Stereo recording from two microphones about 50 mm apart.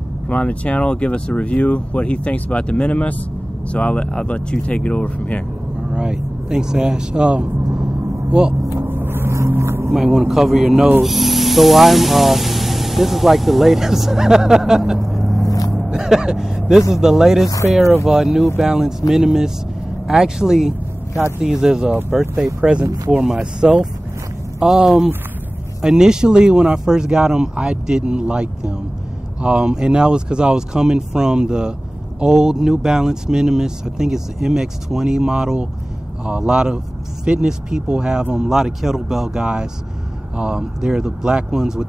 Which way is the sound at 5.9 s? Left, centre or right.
Centre.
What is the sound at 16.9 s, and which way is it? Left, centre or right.
Speech, centre.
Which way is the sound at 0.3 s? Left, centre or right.
Left.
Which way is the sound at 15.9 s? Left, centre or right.
Centre.